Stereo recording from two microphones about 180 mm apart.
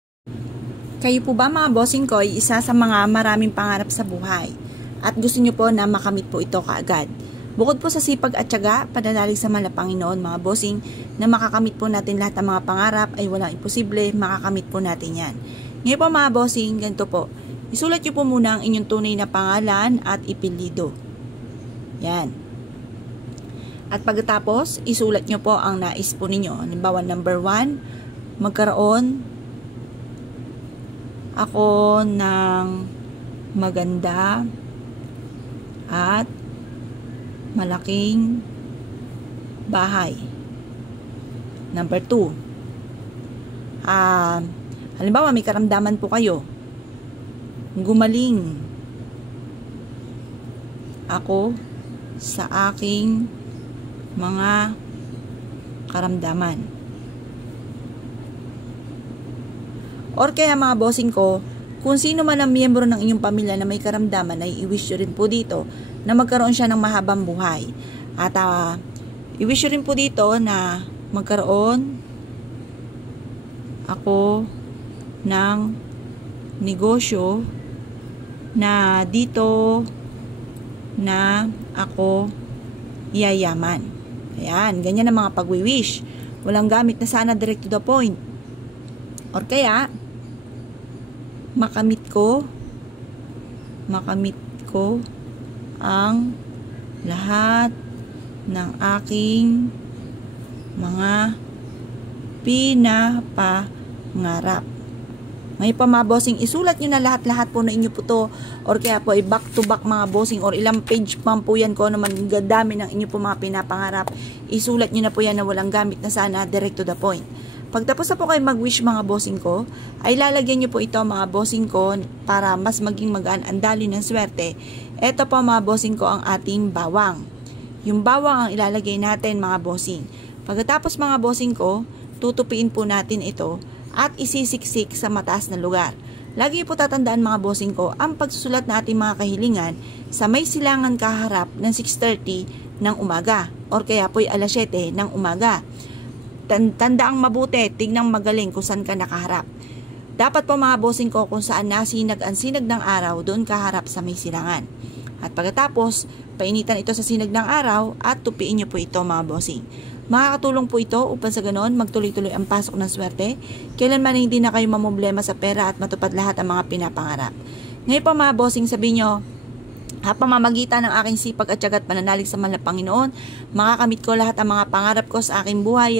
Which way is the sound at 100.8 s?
35° right (ahead or behind).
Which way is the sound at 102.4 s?
30° right (ahead or behind).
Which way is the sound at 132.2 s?
30° right (ahead or behind).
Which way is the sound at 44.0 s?
25° right (ahead or behind).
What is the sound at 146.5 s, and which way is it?
A woman's voice, 40° right (ahead or behind).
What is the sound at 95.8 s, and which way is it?
Speech, 25° right (ahead or behind).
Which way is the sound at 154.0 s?
25° right (ahead or behind).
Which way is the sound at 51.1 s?
30° right (ahead or behind).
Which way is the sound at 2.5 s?
5° right (ahead or behind).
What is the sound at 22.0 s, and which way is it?
Vehicle, 25° right (ahead or behind).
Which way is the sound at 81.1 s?
35° right (ahead or behind).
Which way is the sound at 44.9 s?
25° right (ahead or behind).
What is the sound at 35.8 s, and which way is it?
Speech, 30° right (ahead or behind).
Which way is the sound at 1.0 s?
20° right (ahead or behind).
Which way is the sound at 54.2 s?
30° right (ahead or behind).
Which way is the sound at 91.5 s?
35° right (ahead or behind).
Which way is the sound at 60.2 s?
25° right (ahead or behind).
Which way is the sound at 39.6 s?
30° right (ahead or behind).